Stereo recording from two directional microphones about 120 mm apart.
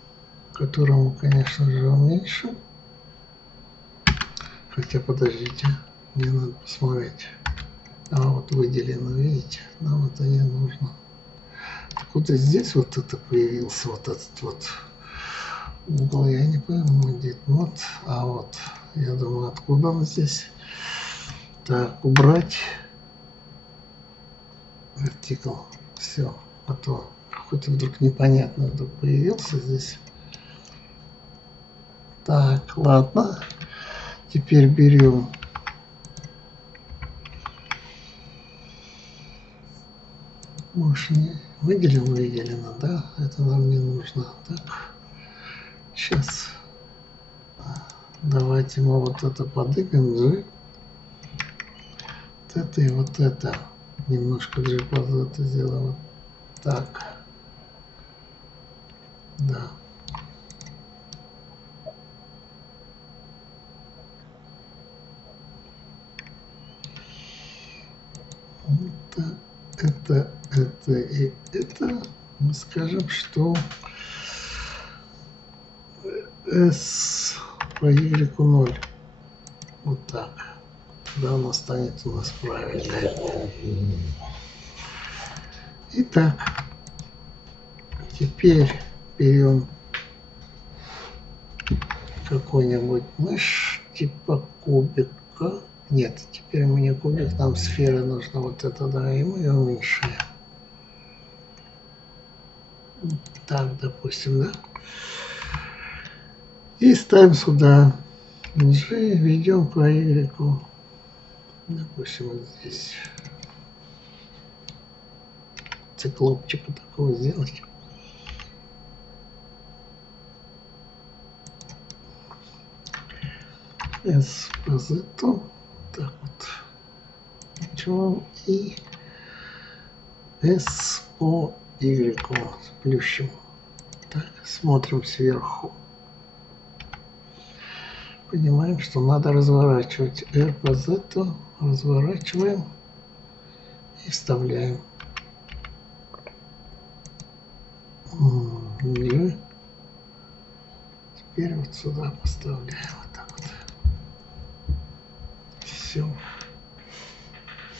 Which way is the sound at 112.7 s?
Centre (ahead or behind).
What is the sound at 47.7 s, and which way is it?
Clicking, centre (ahead or behind).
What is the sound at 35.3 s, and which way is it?
Typing, 10° left (ahead or behind).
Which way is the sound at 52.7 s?
Centre (ahead or behind).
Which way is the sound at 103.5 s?
Centre (ahead or behind).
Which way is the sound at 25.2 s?
5° right (ahead or behind).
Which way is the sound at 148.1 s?
Centre (ahead or behind).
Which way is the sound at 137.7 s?
Centre (ahead or behind).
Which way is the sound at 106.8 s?
5° right (ahead or behind).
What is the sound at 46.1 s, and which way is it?
Speech, centre (ahead or behind).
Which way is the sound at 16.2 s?
Centre (ahead or behind).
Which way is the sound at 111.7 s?
Centre (ahead or behind).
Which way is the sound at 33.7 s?
Centre (ahead or behind).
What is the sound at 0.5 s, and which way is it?
Speech, centre (ahead or behind).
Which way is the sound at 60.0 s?
25° right (ahead or behind).